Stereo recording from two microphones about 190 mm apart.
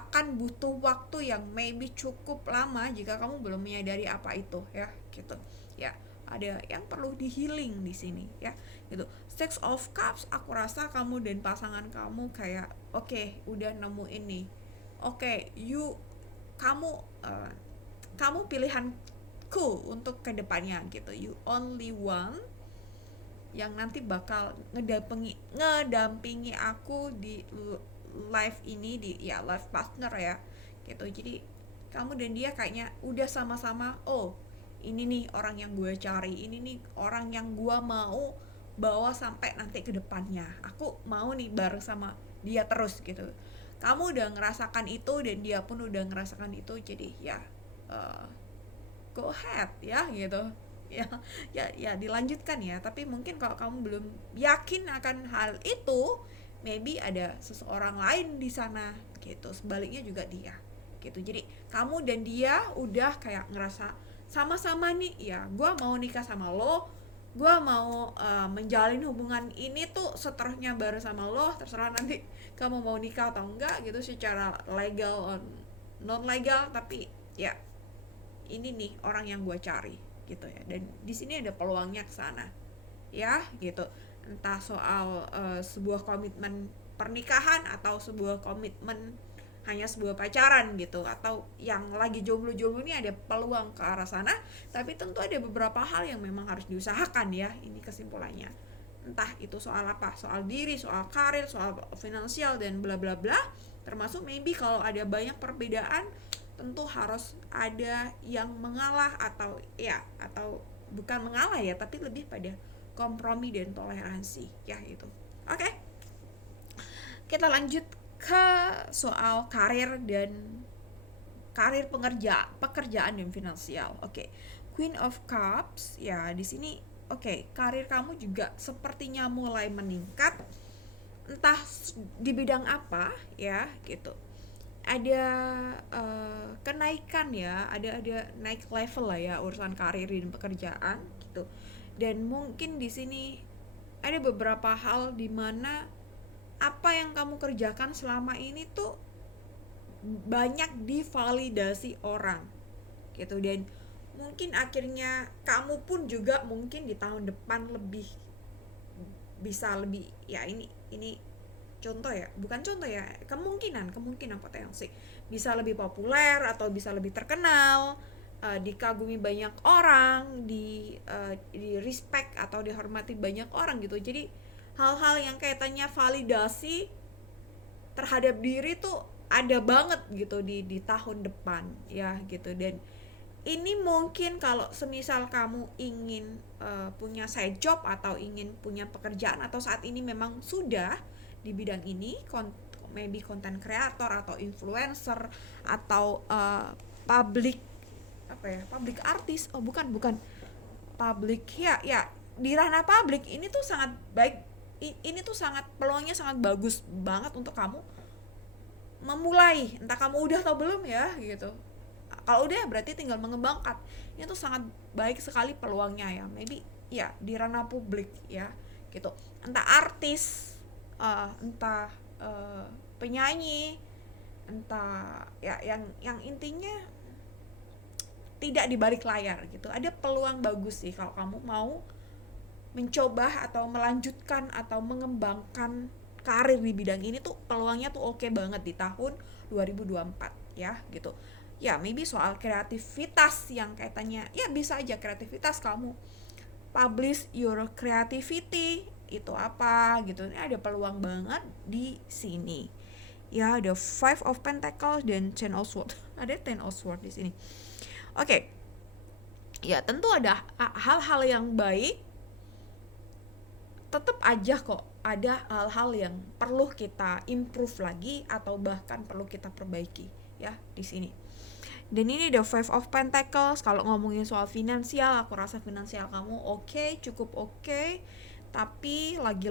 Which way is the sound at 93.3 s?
50° left (ahead or behind).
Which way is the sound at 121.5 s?
55° left (ahead or behind).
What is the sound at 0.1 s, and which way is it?
A woman's voice, 60° left (ahead or behind).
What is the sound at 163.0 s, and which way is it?
A woman's voice, 60° left (ahead or behind).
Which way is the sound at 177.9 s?
55° left (ahead or behind).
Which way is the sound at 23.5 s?
60° left (ahead or behind).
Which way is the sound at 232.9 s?
60° left (ahead or behind).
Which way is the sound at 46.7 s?
60° left (ahead or behind).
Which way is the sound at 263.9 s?
65° left (ahead or behind).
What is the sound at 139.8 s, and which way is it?
A woman's voice, 55° left (ahead or behind).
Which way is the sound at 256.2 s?
70° left (ahead or behind).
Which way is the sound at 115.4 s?
60° left (ahead or behind).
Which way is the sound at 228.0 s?
60° left (ahead or behind).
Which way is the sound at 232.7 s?
65° left (ahead or behind).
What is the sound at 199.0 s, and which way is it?
A woman's voice, 60° left (ahead or behind).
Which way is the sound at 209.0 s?
60° left (ahead or behind).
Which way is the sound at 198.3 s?
65° left (ahead or behind).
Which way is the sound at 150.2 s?
50° left (ahead or behind).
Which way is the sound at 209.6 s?
65° left (ahead or behind).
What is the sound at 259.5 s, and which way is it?
A woman's voice, 70° left (ahead or behind).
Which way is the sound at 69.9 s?
60° left (ahead or behind).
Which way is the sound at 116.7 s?
65° left (ahead or behind).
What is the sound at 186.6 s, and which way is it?
A woman's voice, 60° left (ahead or behind).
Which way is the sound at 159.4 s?
60° left (ahead or behind).